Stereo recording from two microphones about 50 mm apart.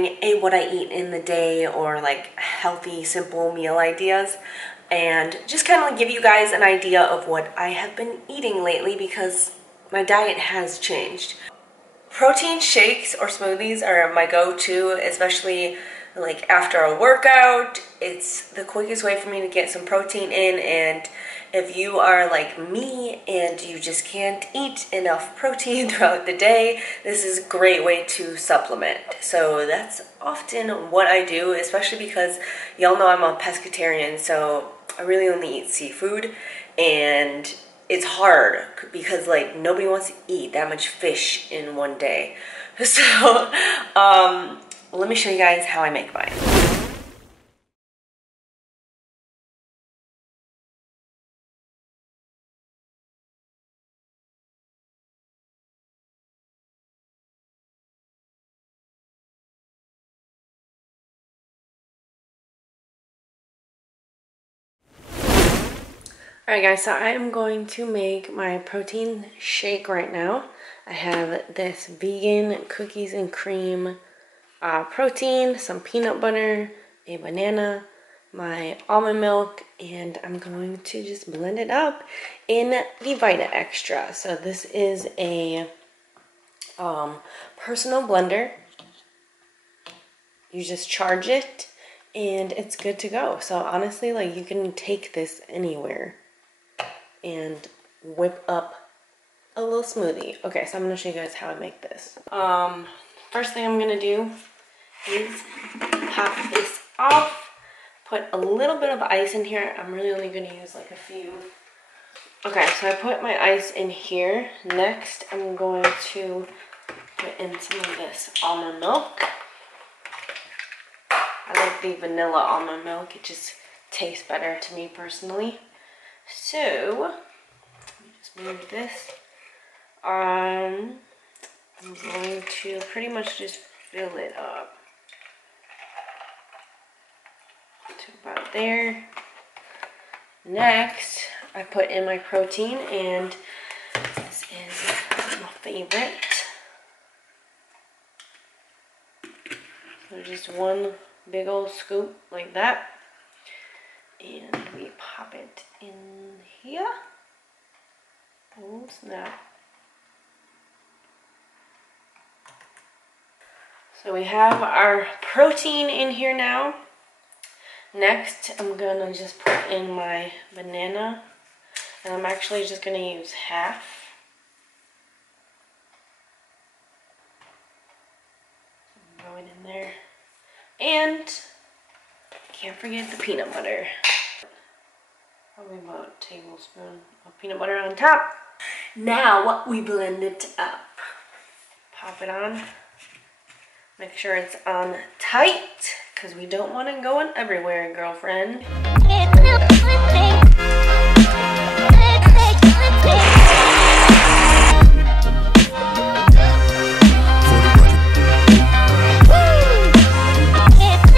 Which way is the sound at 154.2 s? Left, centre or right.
Left.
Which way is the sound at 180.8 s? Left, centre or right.
Left.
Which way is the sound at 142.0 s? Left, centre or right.
Centre.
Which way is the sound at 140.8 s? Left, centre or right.
Left.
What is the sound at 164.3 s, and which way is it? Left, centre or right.
Speech, centre.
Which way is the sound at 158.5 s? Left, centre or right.
Centre.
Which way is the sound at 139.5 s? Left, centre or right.
Left.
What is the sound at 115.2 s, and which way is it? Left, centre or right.
Speech, centre.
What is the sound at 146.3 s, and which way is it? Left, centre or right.
Dishes, centre.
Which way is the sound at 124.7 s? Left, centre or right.
Centre.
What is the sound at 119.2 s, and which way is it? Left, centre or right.
Dishes, centre.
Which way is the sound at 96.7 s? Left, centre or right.
Centre.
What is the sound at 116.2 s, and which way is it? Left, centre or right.
Dishes, centre.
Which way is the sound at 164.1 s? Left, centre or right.
Centre.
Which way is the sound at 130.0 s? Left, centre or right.
Centre.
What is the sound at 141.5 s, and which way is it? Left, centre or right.
Speech, left.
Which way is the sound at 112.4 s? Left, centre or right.
Centre.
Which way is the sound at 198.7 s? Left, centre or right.
Centre.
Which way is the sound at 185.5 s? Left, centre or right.
Centre.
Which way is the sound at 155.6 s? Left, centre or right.
Centre.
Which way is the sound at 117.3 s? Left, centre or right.
Centre.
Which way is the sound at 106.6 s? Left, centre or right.
Centre.